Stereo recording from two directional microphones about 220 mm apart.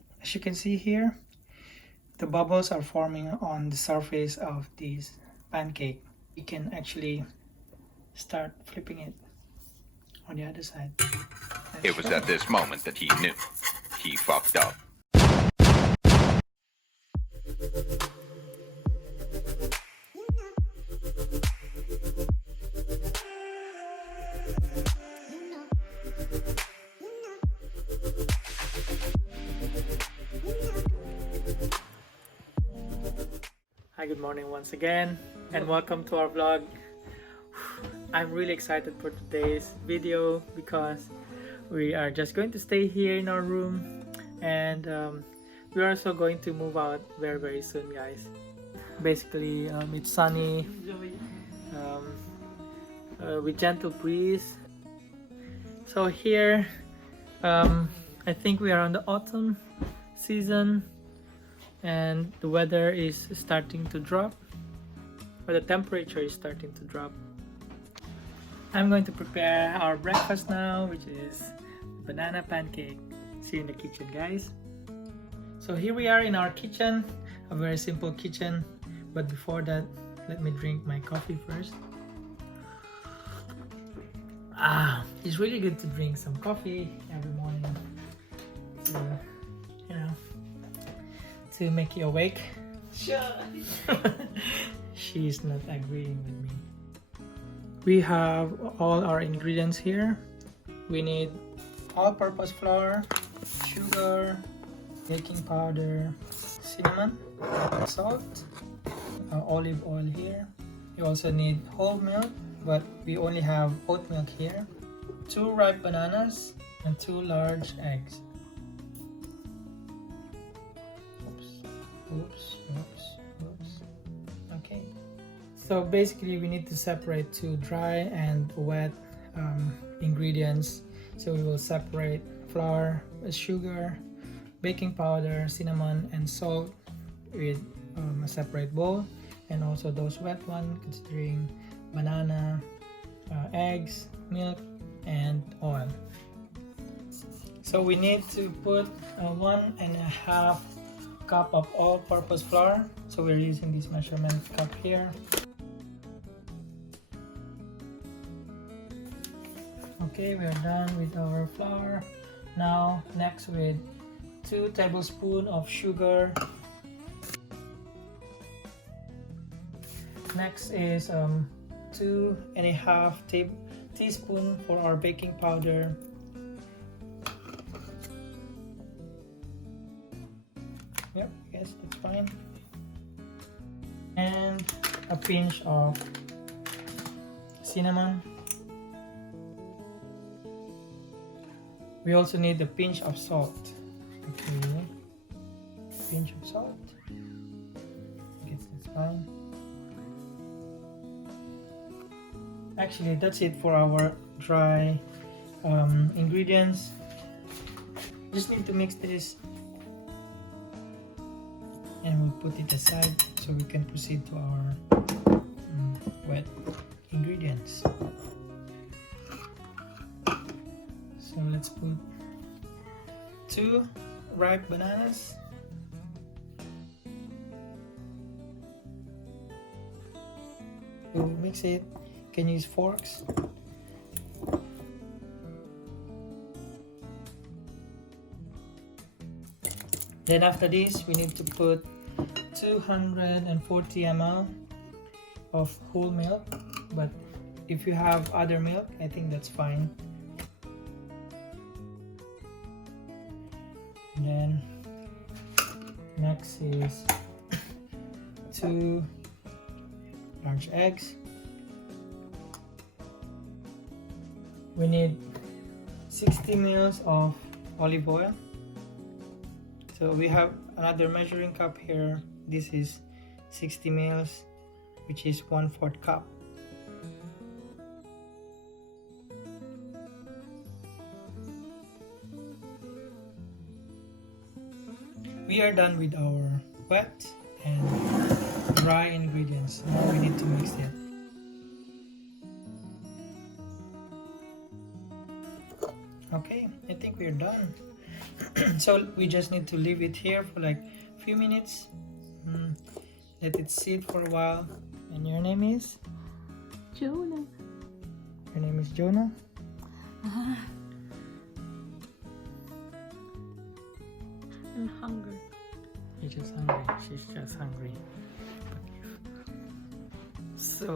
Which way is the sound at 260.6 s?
35° left (ahead or behind).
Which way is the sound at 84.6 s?
5° right (ahead or behind).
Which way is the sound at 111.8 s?
15° left (ahead or behind).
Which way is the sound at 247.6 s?
40° left (ahead or behind).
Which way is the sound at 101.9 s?
15° left (ahead or behind).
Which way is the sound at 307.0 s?
5° right (ahead or behind).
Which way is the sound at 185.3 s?
40° left (ahead or behind).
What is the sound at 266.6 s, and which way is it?
Speech, 40° left (ahead or behind).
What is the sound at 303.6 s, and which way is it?
Speech, 30° left (ahead or behind).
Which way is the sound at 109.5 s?
20° left (ahead or behind).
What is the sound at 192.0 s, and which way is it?
Speech, 40° left (ahead or behind).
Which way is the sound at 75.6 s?
5° right (ahead or behind).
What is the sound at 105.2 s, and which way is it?
Speech, 20° left (ahead or behind).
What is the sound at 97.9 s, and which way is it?
Speech, 5° left (ahead or behind).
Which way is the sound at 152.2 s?
30° left (ahead or behind).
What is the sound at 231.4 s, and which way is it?
Speech, 35° left (ahead or behind).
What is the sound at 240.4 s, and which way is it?
Speech, 30° left (ahead or behind).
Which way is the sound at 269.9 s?
35° left (ahead or behind).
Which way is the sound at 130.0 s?
5° right (ahead or behind).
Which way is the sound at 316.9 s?
10° right (ahead or behind).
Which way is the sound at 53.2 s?
10° right (ahead or behind).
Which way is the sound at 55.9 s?
5° right (ahead or behind).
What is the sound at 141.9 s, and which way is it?
Speech, centre (ahead or behind).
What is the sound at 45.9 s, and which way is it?
Speech, 10° right (ahead or behind).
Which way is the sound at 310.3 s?
25° right (ahead or behind).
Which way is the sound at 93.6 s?
5° right (ahead or behind).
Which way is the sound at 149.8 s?
30° left (ahead or behind).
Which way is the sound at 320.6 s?
10° right (ahead or behind).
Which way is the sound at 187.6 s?
40° left (ahead or behind).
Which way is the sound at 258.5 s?
40° left (ahead or behind).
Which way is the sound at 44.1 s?
5° right (ahead or behind).